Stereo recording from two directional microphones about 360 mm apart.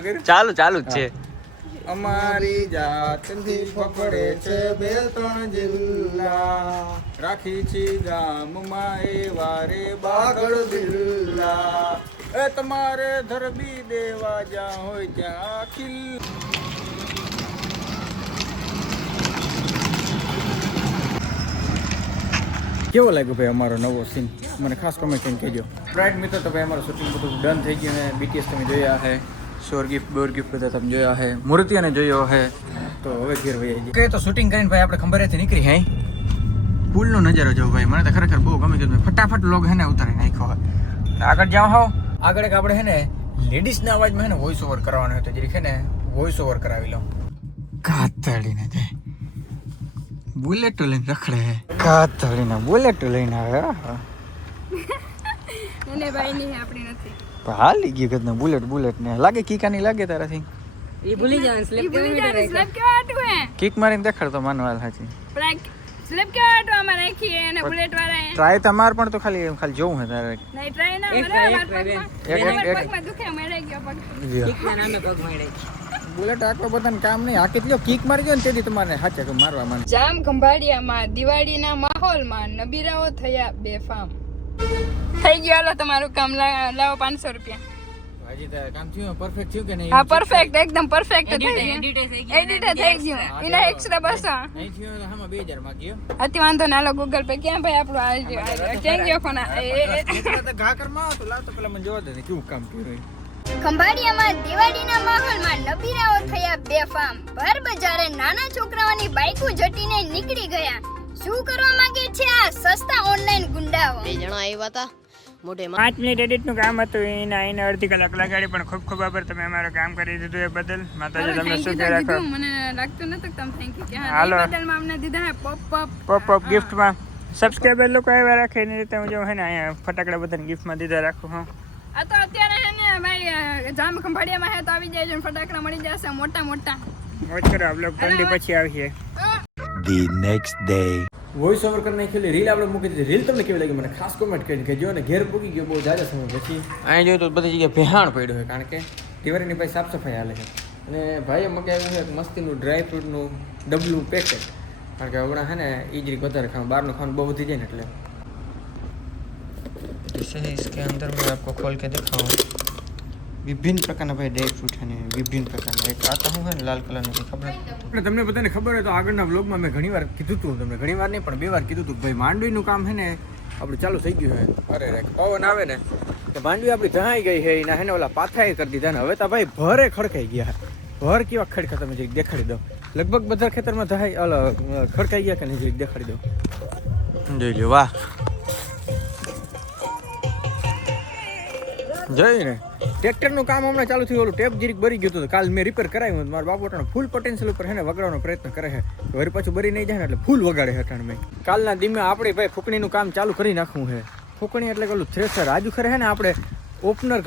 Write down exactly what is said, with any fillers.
ચાલુ ચાલુ જ છે. અમારી જાતથી ફફડે છે બે ત્રણ જિલ્લા, રાખી છી ગામમાં એ વારે બાગડ બિલ્લા, એ તમારે ધરબી દેવા જ્યાં હોય ત્યાં ખીલ. કેવો લાગ્યો ભાઈ અમારો નવો સીન? મને ખાસ કોમેન્ટ કરીને કહેજો. રાઈટ મિત્રો, તો ભાઈ અમારું શૂટિંગ બધું ડન થઈ ગયું છે. બીટીએસ તમે જોયા છે, શોર ગિફ્ટ બોર ગિફ્ટ બધા તમે જોયા છે, મૂર્તિઓને જોયો છે. તો હવે ઘેર વહી આવી કે તો શૂટિંગ કરીને ભાઈ આપણે ખંભાળિયાથી નીકળી હે. પુલનો નજારો જોવો ભાઈ, મને તો ખરેખર બહુ ગમે છે. ફટાફટ લોગ હે ને ઉતારી નાખ્યો હોય. આગળ જાઓ હો. આગળ એક આપણે હે ને લેડીઝના અવાજમાં હે ને વોઇસ ઓવર કરવાનો હતો, જરીક હે ને વોઇસ ઓવર કરાવી લો. કાતડીને જાય બુલેટો લઈને રખડે હે. કાતડીને બુલેટો લઈને આવે. એને ભાઈ ની આપણી નથી. હાલી ગઈ કદને બુલેટ બુલેટ ને લાગે કીકાની લાગે તારાથી. ઈ ભૂલી જવાનું. સ્લેપ કેવી રીતે સ્લેપ કેવા આટું હે? કીક મારીને દેખાડ તો માનવાલ સાચી. સ્લેપ કેવા આટું અમાર રાખી અને બુલેટ વાળા હે. ટ્રાય તમાર પણ તો ખાલી ખાલી જોવું હે તારે. નહીં ટ્રાય ના મરે માર પગમાં. એક પગમાં દુખે મરે ગયો પગ. કીક ના નામે પગ મરે ગયો. બુલેટ આટલો બધાને કામ નહીં. આ કેટલો કીક મારી ગયો ને તેથી તમારે સાચે કે મારવા માંડ. જામ ખંભાળિયામાં દિવાળીના માહોલમાં નબીરાઓ થયા બેફામ. થઈ ગયો. હાલો તમારું કામ લાવો પાંચસો રૂપિયા. હજી તો કામ થયું પરફેક્ટ થયું કે નહીં? હા પરફેક્ટ, એકદમ પરફેક્ટ થઈ ગયું. એડિટ થઈ ગયું. એના એક્સ્ટ્રા બસો નહીં થયું તો હામાં બે હજાર માંગ્યો. અતિ વાંધો ના. લો ગૂગલ પે ક્યાં ભાઈ આપણો આ ક્યાં ગયો ફોન? એ તો ઘા કરમાં તો લાવ તો પેલા મને જોવા દે કેવું કામ કર્યું. ખંભાળિયામાં દિવાળીના માહોલમાં નબીરાઓ થયા બેફામ. ભર બજારે નાના છોકરાઓની બાઇકો જટીને નીકળી ગયા. શું કરવા માંગે છે આ સસ્તા ઓનલાઈન ગુંડાઓ? બે જણા આવ્યા હતા મોઢે પાંચ મિનિટ એડિટનું કામ હતું. એના એને અડધી કલાક લગાડી, પણ ખૂબ ખૂબ આભાર તમે અમારું કામ કરી દીધું એ બદલ. માતાજી તમને શું કહે રાખો. મને લાગતું નતું તમે થેન્ક યુ કે હા એ બદલમાં અમને દીધા હે pop pop pop pop ગિફ્ટમાં. Subscriber લોકો આવ્યા રાખે એની રીતે હું જો હે ને અહીંયા ફટાકડા બધાને ગિફ્ટમાં દીધા રાખું. હા આ તો અત્યારે હે ને ભાઈ જામ ખંભાળિયામાં હે તો આવી જાય છે. ફટાકડા મળી જશે મોટા મોટા. મોજ કરો. આ બ્લોગ ઠંડી પછી આવીએ. The next day. Voice over કરીને ખેલી રીલ આપણે મૂકી દીધી. રીલ તમને કેવી લાગી મને ખાસ કોમેન્ટ કરીને કહેજો. અને ઘેર પૂગી ગયો બહુ જાજા સમય પછી. અહીં જોયું તો બધી જગ્યાએ ભેહાણ પડ્યું છે, કારણ કે દિવાળીની ભાઈ સાફ સફાઈ હાલે છે. અને ભાઈએ મગાવ્યું છે એક મસ્તીનું ડ્રાય ફ્રૂટનું ડબલું પેકેટ, કારણ કે હમણાં છે ને એ જ રીત વધારે ખાવાનું, બહારનું ખાવાનું બહુ વધી જાય ને એટલે. इसके अंदर मैं आपको खोल के दिखाऊँ. विभिन्न प्रकारना भाई ड्राई फ्रूट है, विभिन्न प्रकारना. एक आता हूँ है लाल कलर નું ખબર. તમને બધાને ખબર હોય તો આગળના વ્લોગમાં મેં ઘણી વાર કીધું હતું, તમને ઘણી વાર નહીં પણ બે વાર કીધું હતું ભાઈ માંડવીનું કામ છે ને આપણું ચાલુ થઈ ગયું છે. અરે રે પવન આવે ને તો માંડવી આપણી જહાઈ ગઈ છે. એના હે ને ઓલા પાથાઈ કરી દીધા ને હવે તો ભાઈ ભરે ખડકાઈ ગયા. ભર કેવા ખડકા તમે જરીક દેખાડી દો. લગભગ બધા ખેતરમાં જહાઈ ઓલા ખડકાઈ ગયા કે નહીં જરીક દેખાડી દો. જોઈ લો. વાહ જોઈ ને ટ્રેક્ટરનું કામ હમણાં ચાલુ થયું. ઓલું ટેપ જરીક બરી ગયું હતું, કાલ મેં રિપેર કરાવ્યું. મારા બાપુ અટાણે ફૂલ પોટેન્શિયલ ઉપર છે ને વગાડવાનો પ્રયત્ન કરે છે. વળી પાછું બરી નહીં જાય ને એટલે ફૂલ વગાડે છે અટાણે. મેં કાલના દીમે આપણે ભાઈ ફૂકણીનું કામ ચાલુ કરી નાખવું છે. ફૂકણી એટલે ઓલું થ્રેસર આજુ ખરે છે ને આપણે ઓપનર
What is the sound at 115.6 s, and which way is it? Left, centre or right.
Speech, centre.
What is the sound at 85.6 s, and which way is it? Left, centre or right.
Speech, centre.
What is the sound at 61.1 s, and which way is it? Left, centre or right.
Speech, right.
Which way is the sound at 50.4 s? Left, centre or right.
Centre.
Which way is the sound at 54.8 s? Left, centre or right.
Centre.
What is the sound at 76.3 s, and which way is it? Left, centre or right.
Speech, centre.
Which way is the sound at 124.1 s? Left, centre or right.
Centre.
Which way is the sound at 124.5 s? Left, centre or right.
Centre.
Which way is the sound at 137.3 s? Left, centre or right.
Left.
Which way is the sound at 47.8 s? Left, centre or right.
Centre.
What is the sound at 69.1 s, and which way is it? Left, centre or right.
Speech, centre.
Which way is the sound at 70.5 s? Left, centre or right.
Centre.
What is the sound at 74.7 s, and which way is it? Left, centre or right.
A man's voice, right.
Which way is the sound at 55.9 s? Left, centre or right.
Centre.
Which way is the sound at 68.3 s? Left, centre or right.
Centre.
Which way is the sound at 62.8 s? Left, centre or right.
Centre.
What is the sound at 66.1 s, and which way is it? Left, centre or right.
Speech, centre.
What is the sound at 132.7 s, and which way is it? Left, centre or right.
Speech, centre.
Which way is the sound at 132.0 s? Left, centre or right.
Left.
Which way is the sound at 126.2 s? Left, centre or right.
Centre.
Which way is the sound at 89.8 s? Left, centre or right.
Centre.